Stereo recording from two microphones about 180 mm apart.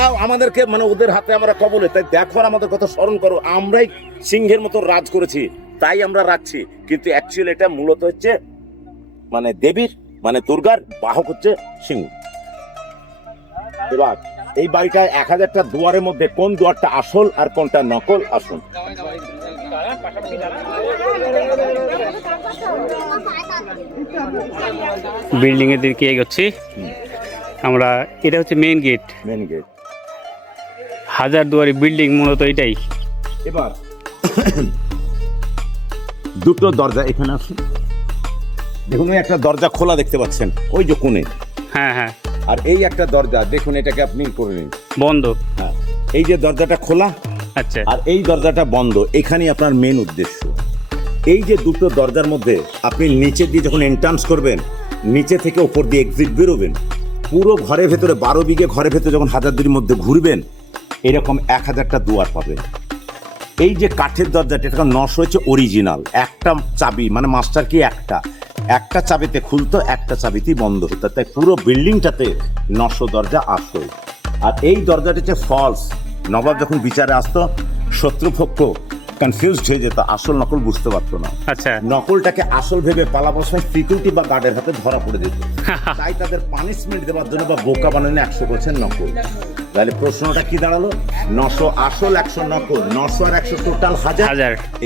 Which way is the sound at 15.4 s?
15° right (ahead or behind).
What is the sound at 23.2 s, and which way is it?
Speech, 45° left (ahead or behind).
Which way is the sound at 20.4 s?
65° left (ahead or behind).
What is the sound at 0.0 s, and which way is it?
Speech, 55° right (ahead or behind).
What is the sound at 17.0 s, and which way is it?
Speech, 60° right (ahead or behind).